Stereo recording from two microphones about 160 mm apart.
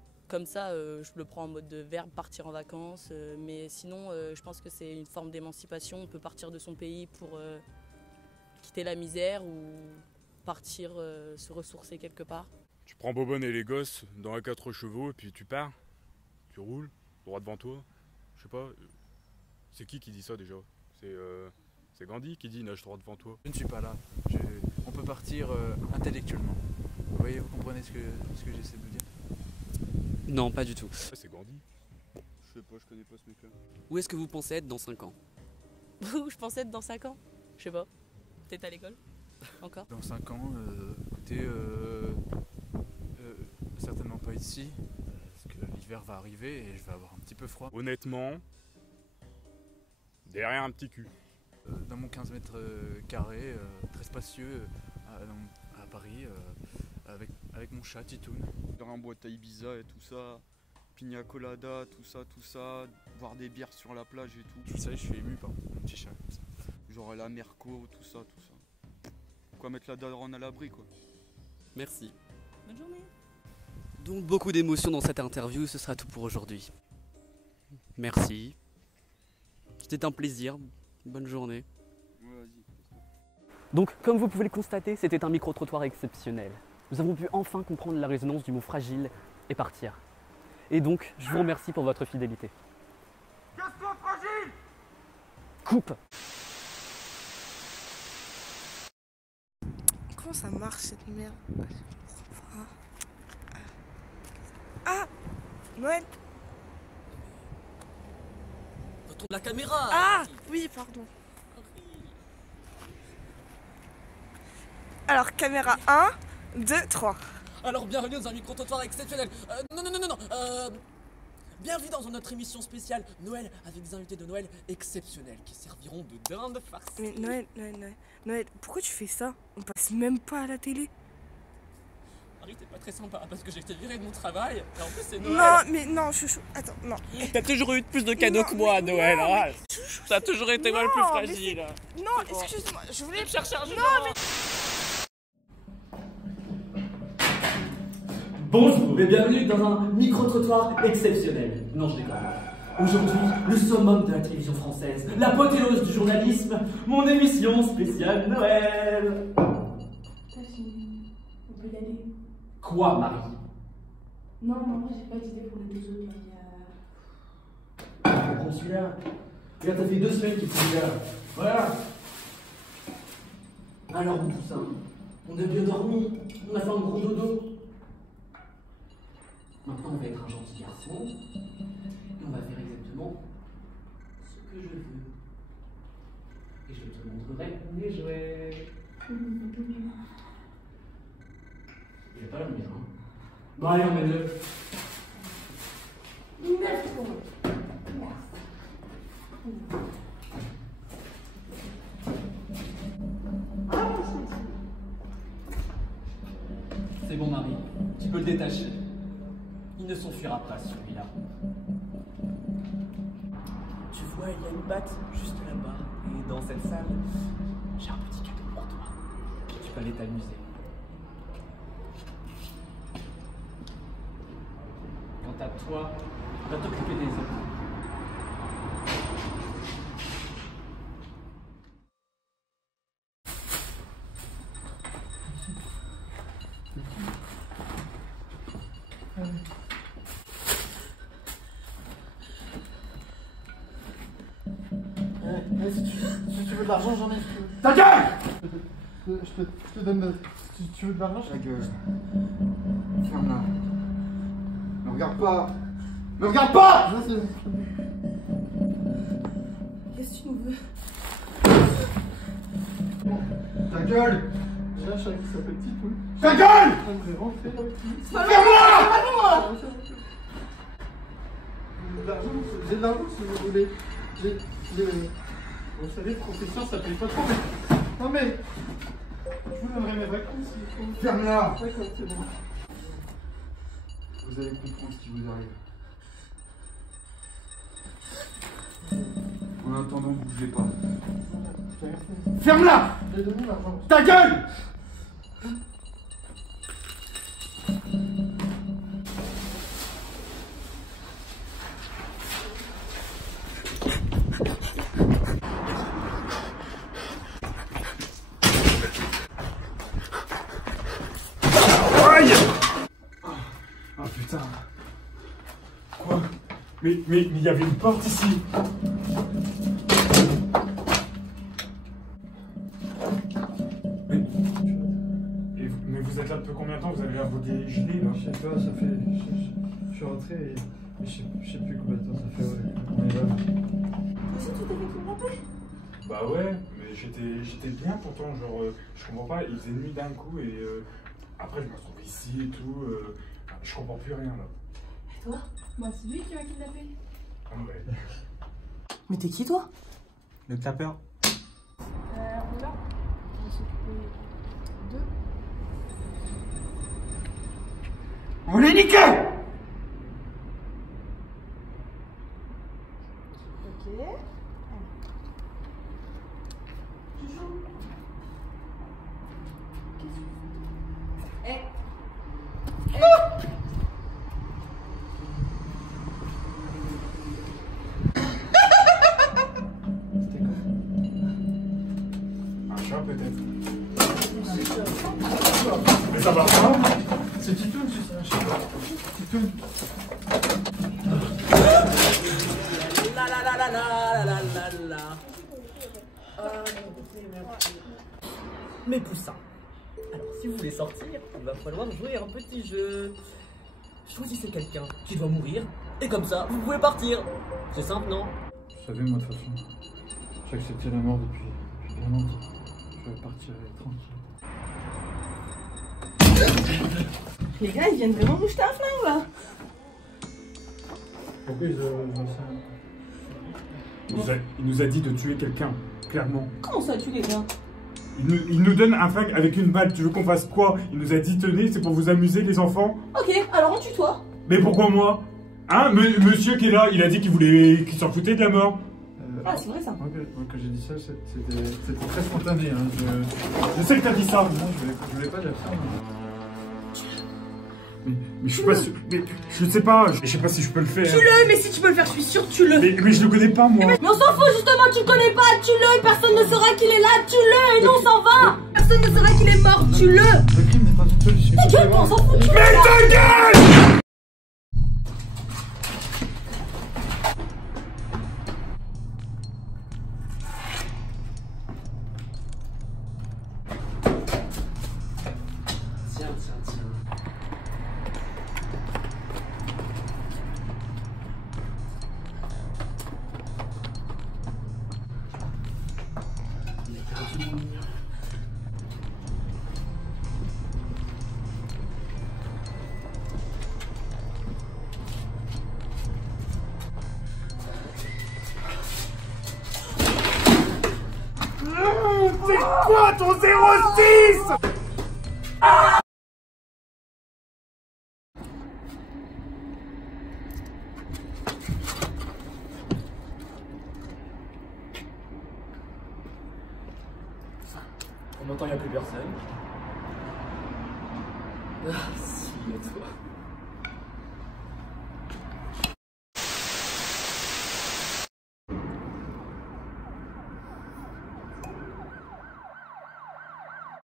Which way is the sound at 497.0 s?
Centre (ahead or behind).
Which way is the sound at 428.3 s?
15° right (ahead or behind).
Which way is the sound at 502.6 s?
Centre (ahead or behind).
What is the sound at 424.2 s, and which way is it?
A man's voice, 40° right (ahead or behind).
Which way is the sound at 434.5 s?
15° right (ahead or behind).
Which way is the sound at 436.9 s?
60° right (ahead or behind).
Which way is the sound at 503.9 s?
20° right (ahead or behind).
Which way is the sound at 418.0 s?
45° right (ahead or behind).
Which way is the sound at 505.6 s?
10° right (ahead or behind).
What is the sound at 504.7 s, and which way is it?
Music, centre (ahead or behind).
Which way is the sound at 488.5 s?
Centre (ahead or behind).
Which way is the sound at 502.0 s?
15° right (ahead or behind).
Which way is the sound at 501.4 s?
20° right (ahead or behind).